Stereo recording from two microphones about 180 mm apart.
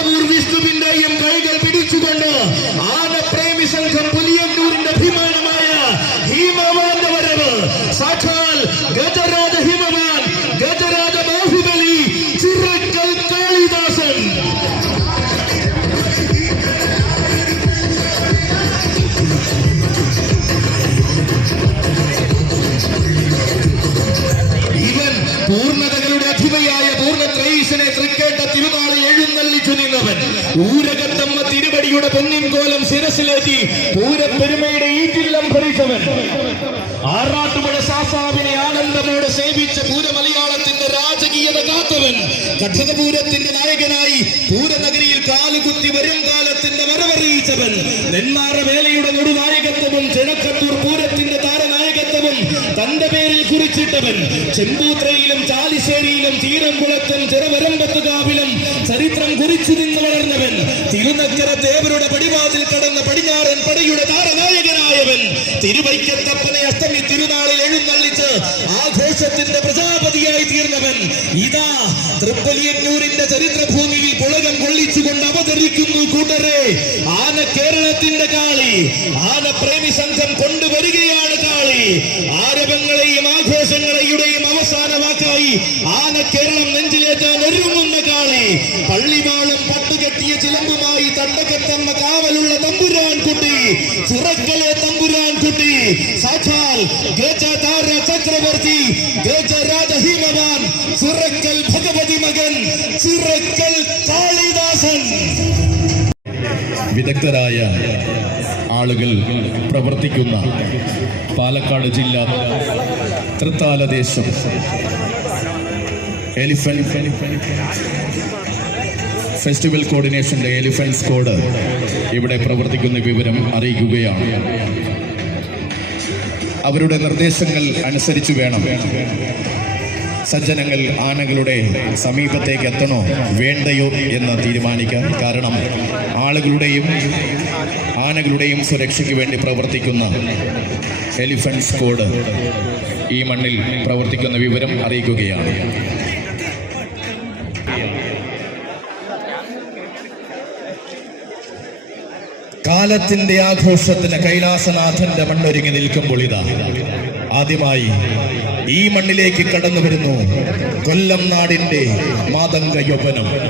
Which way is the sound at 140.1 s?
55° right (ahead or behind).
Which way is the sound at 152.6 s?
60° right (ahead or behind).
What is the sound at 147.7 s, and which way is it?
Music, 65° right (ahead or behind).